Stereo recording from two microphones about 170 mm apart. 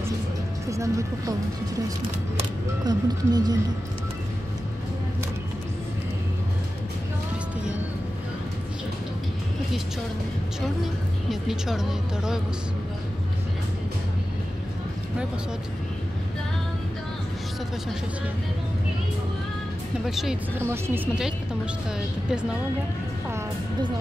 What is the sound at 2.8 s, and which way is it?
Speech, 25° right (ahead or behind).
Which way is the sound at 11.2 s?
Centre (ahead or behind).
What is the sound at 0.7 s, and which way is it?
Speech, 20° right (ahead or behind).